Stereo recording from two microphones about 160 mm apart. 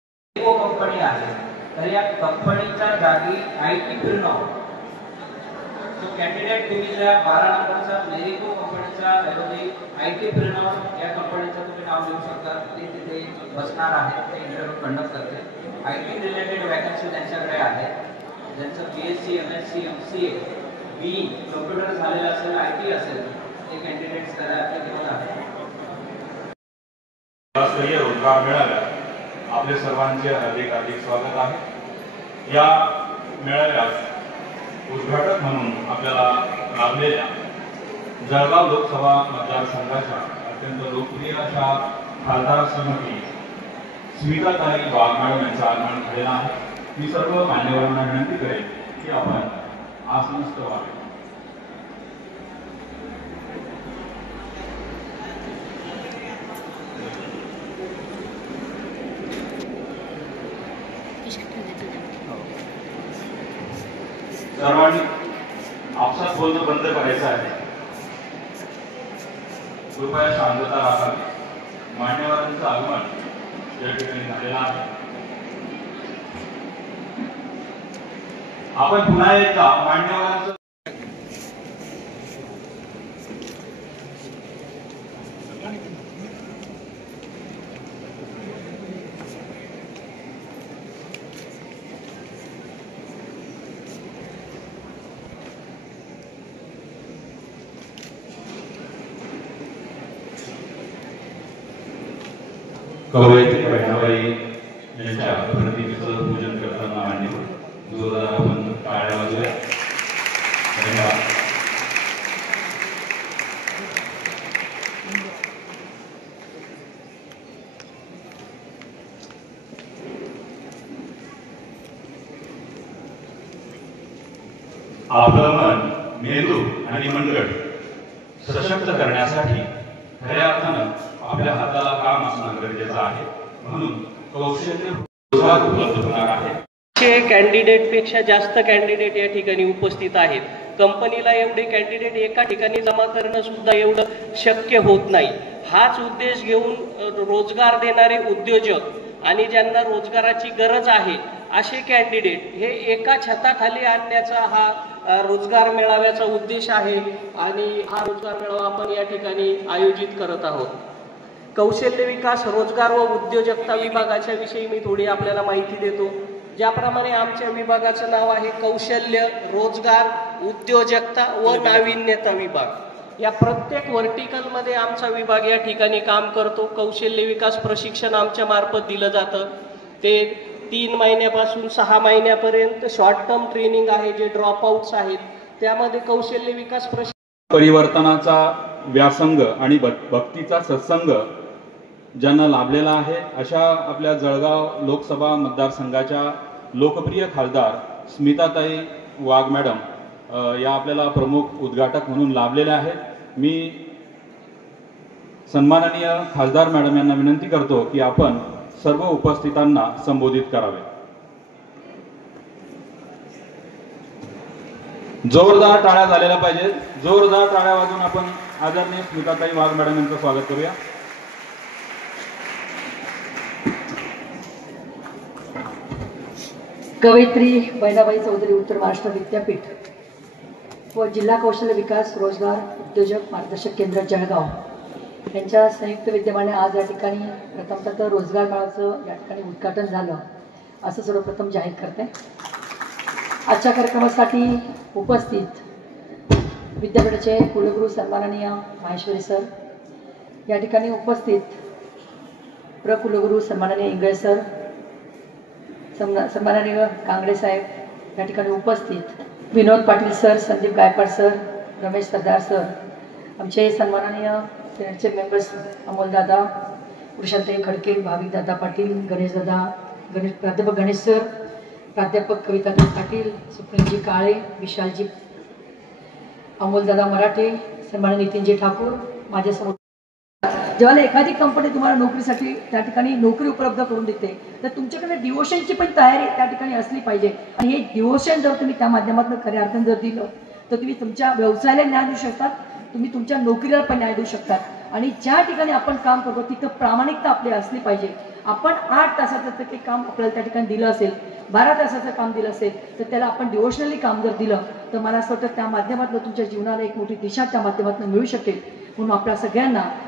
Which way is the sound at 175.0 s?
25° right (ahead or behind).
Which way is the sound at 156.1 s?
30° right (ahead or behind).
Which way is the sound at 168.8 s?
90° left.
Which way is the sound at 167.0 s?
40° left (ahead or behind).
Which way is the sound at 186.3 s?
50° right (ahead or behind).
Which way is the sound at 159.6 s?
5° right (ahead or behind).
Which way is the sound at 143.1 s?
40° right (ahead or behind).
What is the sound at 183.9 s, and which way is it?
A man's voice, 60° right (ahead or behind).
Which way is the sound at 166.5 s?
35° left (ahead or behind).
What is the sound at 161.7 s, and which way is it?
A man's voice, 15° left (ahead or behind).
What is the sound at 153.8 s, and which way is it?
A man's voice, 55° right (ahead or behind).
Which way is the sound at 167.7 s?
65° left (ahead or behind).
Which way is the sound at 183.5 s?
25° right (ahead or behind).